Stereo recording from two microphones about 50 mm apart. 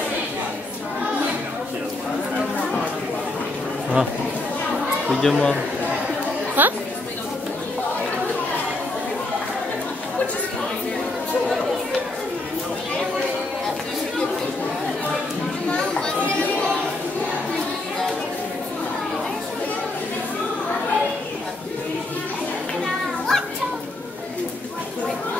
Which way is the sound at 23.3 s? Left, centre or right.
Centre.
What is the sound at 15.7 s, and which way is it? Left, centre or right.
Children playing, centre.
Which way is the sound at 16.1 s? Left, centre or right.
Left.